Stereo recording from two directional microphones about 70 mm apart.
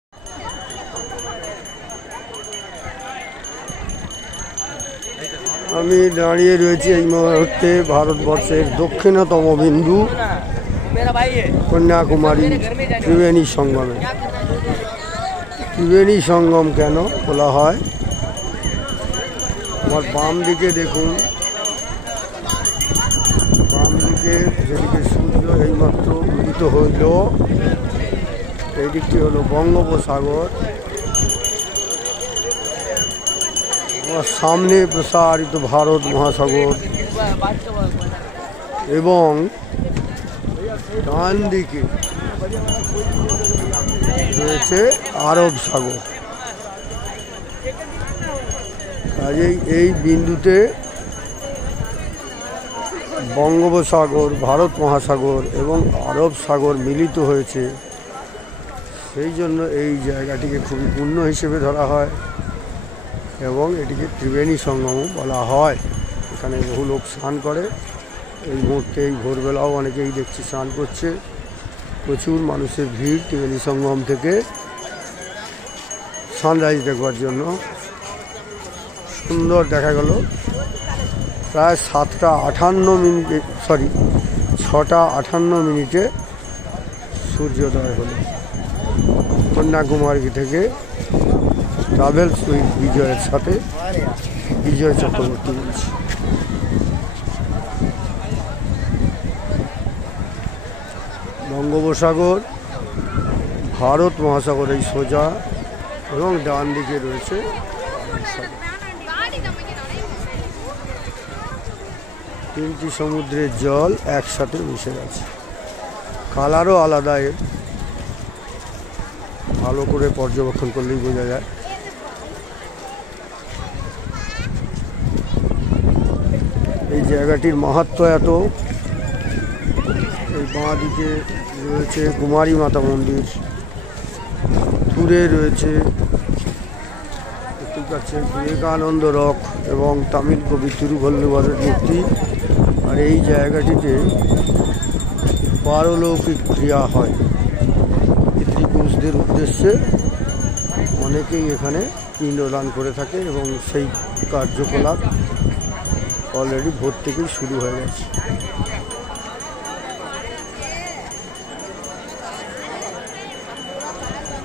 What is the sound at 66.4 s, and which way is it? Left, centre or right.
Speech, centre.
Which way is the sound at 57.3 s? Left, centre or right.
Centre.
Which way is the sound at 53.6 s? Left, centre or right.
Centre.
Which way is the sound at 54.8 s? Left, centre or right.
Right.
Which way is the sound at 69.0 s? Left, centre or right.
Centre.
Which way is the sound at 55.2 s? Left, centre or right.
Centre.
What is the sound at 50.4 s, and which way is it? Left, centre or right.
Speech, centre.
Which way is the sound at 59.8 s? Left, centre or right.
Left.